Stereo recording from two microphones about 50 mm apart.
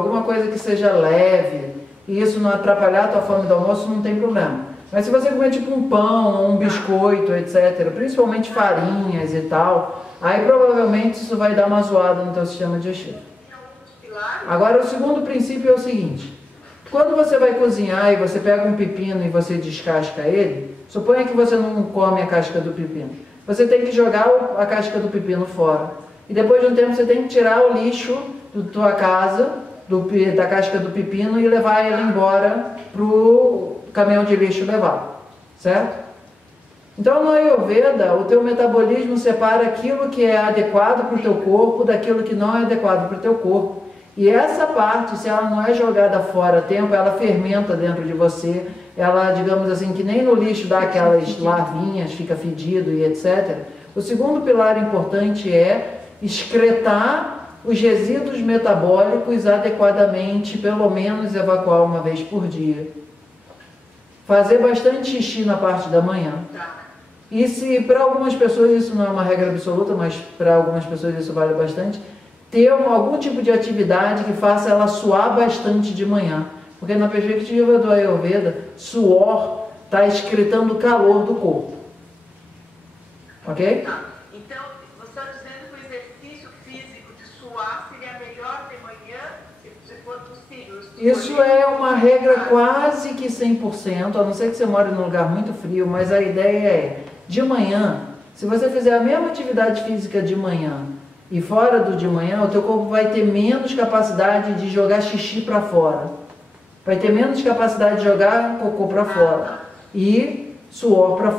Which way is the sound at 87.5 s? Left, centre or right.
Left.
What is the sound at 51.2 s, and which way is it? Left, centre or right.
Speech, centre.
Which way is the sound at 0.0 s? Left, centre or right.
Centre.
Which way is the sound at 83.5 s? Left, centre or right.
Centre.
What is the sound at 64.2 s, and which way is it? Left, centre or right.
Speech, centre.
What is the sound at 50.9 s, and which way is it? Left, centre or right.
Speech, centre.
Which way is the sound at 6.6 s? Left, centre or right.
Centre.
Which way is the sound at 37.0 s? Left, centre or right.
Centre.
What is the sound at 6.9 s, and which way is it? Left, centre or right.
A man's voice, centre.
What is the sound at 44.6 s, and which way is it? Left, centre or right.
Speech, centre.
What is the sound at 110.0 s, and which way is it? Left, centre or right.
Speech, centre.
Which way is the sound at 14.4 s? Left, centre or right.
Centre.